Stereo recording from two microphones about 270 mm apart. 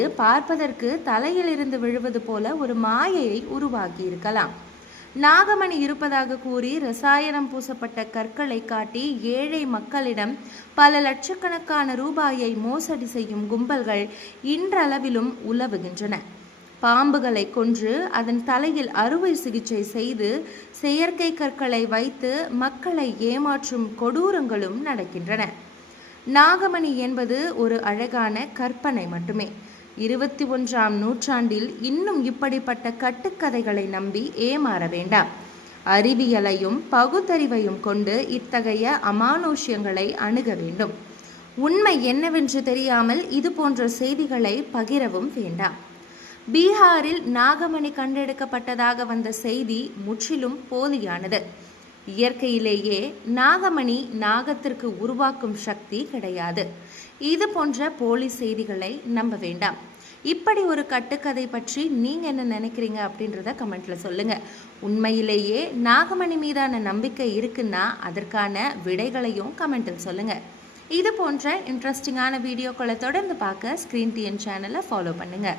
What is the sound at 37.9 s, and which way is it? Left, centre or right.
A woman's voice, centre.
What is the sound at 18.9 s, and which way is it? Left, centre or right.
A woman's voice, centre.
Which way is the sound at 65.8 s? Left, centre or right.
Centre.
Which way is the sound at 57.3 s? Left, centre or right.
Centre.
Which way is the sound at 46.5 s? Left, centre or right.
Centre.